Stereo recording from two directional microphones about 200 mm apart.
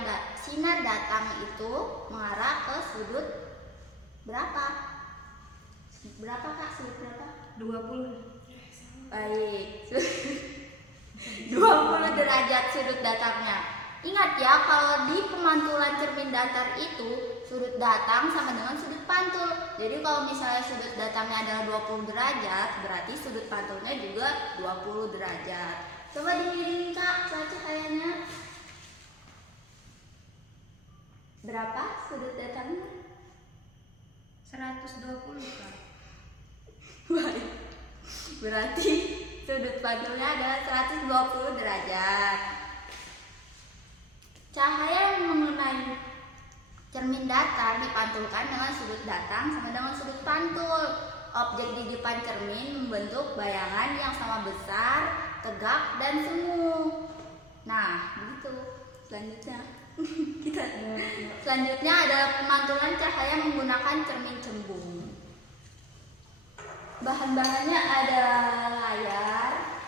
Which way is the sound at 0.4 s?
15° right (ahead or behind).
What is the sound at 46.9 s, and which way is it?
A woman's voice, 20° right (ahead or behind).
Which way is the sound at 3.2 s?
15° right (ahead or behind).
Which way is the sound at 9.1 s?
15° right (ahead or behind).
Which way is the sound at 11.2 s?
20° right (ahead or behind).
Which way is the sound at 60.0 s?
10° right (ahead or behind).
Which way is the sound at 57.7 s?
15° right (ahead or behind).